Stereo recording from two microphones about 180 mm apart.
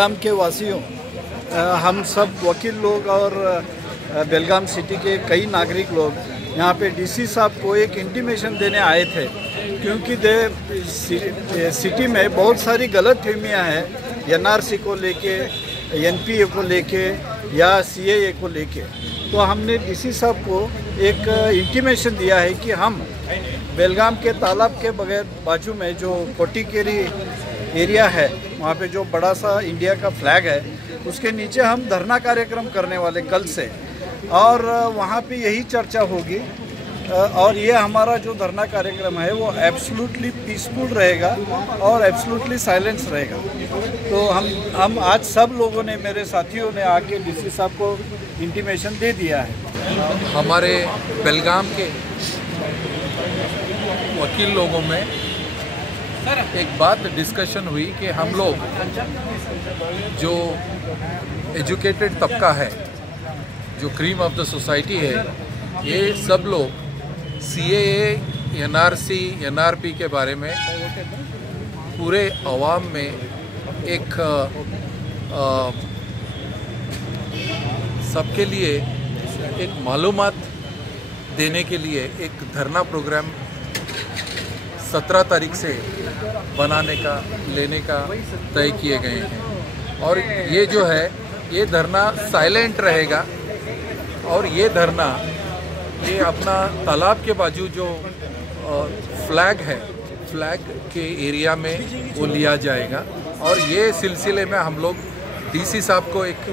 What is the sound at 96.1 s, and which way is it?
Speech, 10° right (ahead or behind).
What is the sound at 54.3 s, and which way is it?
Speech, 15° right (ahead or behind).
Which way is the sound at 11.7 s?
Centre (ahead or behind).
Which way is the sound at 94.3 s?
10° right (ahead or behind).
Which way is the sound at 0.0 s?
5° right (ahead or behind).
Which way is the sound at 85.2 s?
15° right (ahead or behind).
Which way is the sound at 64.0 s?
10° right (ahead or behind).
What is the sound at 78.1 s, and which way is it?
Speech, 5° right (ahead or behind).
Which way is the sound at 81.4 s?
10° right (ahead or behind).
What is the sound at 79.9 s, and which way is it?
Speech, 5° right (ahead or behind).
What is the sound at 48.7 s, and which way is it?
A man's voice, 10° right (ahead or behind).